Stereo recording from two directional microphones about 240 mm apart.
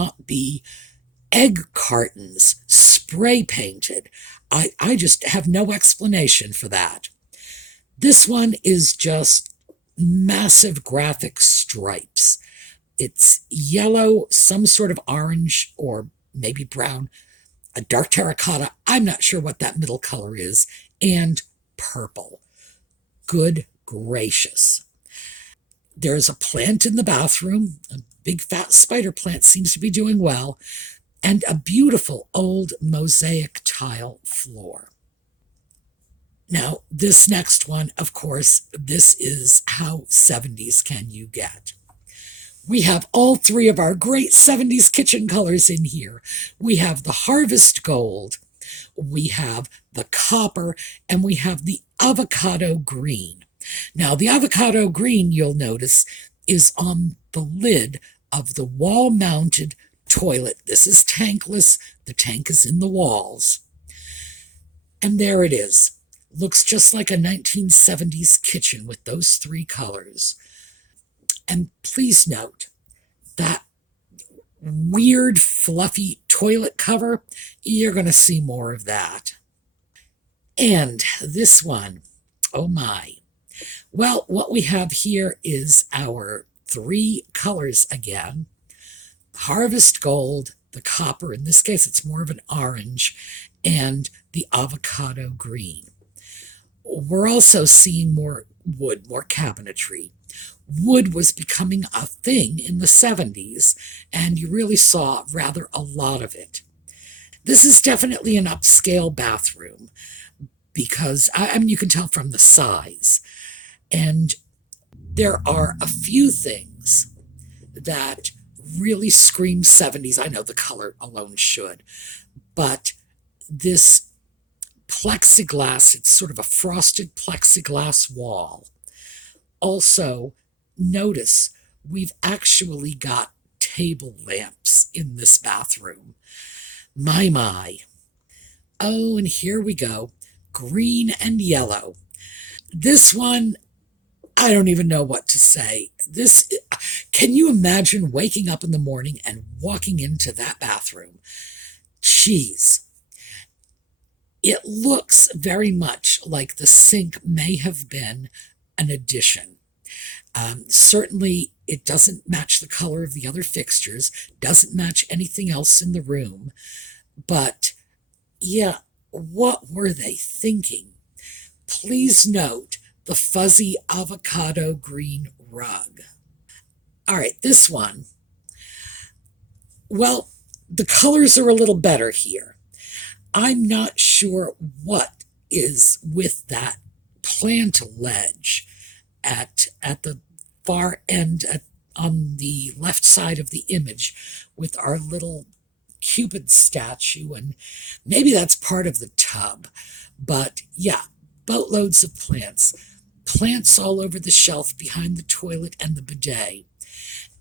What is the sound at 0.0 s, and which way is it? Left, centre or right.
Speech, right.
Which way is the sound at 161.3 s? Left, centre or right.
Right.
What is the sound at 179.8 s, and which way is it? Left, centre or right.
Speech, right.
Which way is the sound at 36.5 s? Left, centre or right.
Right.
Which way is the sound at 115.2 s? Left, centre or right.
Right.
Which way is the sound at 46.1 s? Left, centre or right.
Right.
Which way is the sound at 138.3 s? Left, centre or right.
Right.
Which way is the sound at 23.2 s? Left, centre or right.
Right.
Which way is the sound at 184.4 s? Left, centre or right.
Right.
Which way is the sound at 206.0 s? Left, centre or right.
Right.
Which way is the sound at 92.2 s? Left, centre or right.
Right.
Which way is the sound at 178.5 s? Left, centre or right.
Right.